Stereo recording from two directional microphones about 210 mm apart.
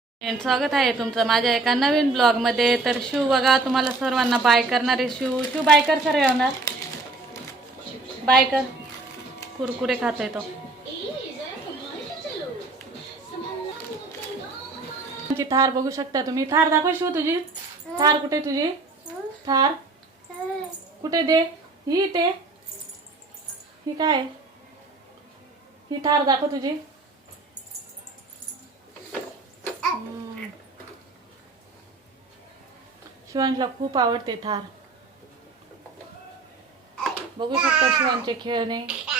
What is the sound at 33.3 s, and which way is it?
A woman's voice, 20° right (ahead or behind).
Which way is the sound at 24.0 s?
20° right (ahead or behind).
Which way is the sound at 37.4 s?
20° right (ahead or behind).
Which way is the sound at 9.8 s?
5° right (ahead or behind).